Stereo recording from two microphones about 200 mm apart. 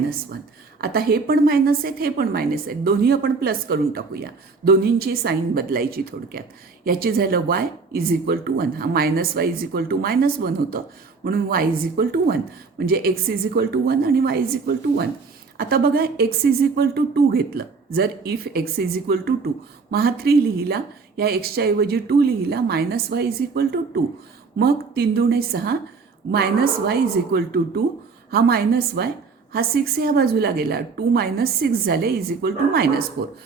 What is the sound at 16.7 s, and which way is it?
A woman's voice, 50° right (ahead or behind).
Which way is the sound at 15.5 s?
50° right (ahead or behind).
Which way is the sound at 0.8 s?
50° right (ahead or behind).